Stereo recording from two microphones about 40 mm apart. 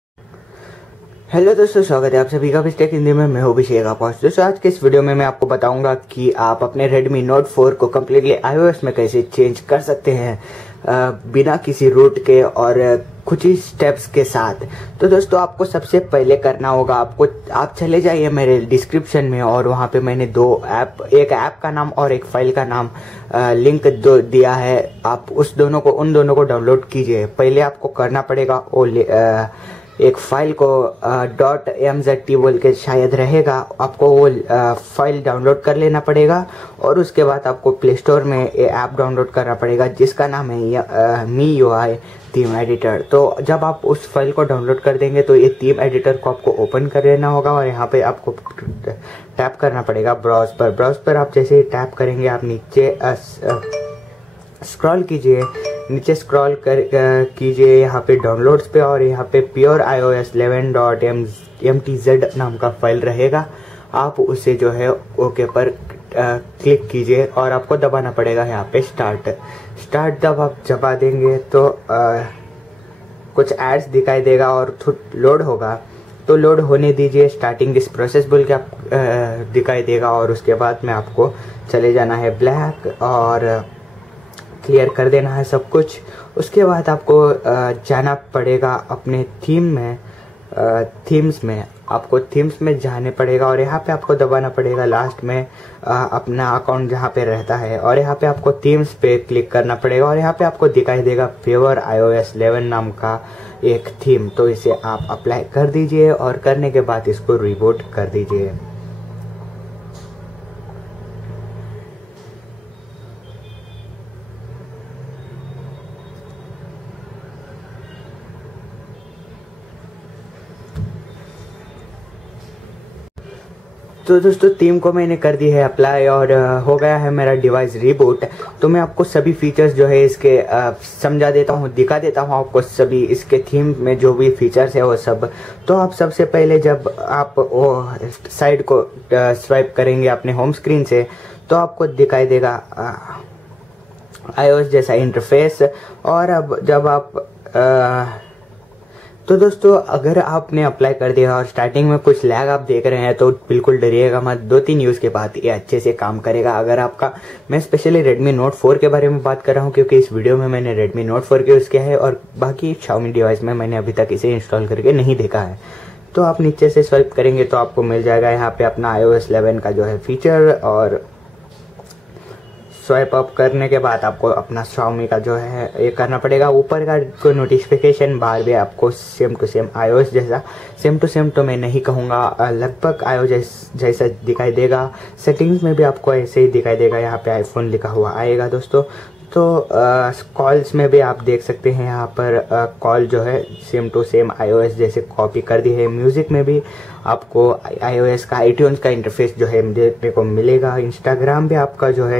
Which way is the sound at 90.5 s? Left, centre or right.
Left.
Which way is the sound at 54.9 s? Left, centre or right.
Left.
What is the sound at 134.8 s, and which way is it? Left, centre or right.
Speech, left.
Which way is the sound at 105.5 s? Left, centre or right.
Left.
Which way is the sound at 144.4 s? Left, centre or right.
Left.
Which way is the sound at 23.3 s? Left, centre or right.
Left.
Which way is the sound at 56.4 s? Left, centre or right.
Left.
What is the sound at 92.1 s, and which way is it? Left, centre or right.
Speech, left.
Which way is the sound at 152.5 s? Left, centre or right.
Left.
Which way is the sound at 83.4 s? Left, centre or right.
Centre.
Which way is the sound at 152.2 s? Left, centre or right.
Left.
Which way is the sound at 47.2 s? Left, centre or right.
Left.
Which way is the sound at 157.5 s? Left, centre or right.
Left.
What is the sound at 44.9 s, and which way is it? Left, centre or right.
Speech, left.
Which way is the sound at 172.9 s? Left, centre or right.
Centre.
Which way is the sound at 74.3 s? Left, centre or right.
Left.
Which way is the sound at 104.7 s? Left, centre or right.
Centre.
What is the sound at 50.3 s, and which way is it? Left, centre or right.
Speech, left.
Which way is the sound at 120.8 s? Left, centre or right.
Centre.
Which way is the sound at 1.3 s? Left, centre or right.
Left.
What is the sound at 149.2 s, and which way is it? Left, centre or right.
Speech, left.